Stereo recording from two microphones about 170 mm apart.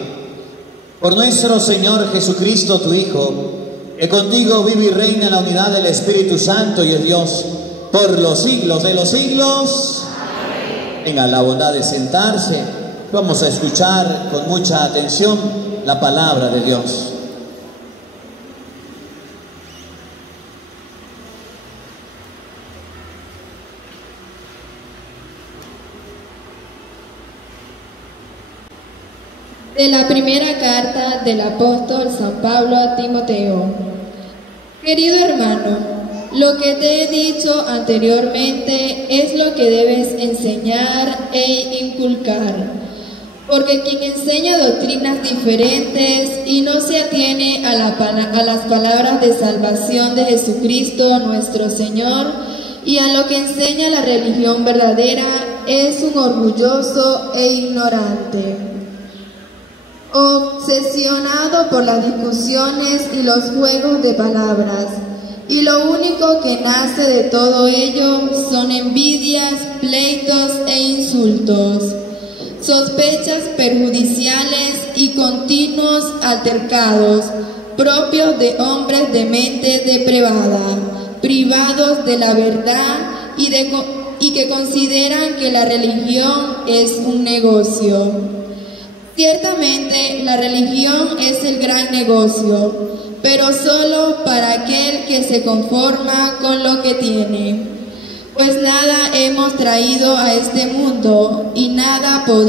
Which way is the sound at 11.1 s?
15° right (ahead or behind).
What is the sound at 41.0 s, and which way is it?
Mantra, 30° right (ahead or behind).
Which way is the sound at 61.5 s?
20° right (ahead or behind).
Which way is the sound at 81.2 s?
30° right (ahead or behind).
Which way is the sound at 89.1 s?
30° right (ahead or behind).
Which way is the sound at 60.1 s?
20° right (ahead or behind).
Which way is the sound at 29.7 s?
30° right (ahead or behind).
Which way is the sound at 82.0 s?
30° right (ahead or behind).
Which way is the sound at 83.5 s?
30° right (ahead or behind).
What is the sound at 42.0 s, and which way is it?
A woman's voice, 30° right (ahead or behind).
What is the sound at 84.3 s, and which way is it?
A woman's voice, 30° right (ahead or behind).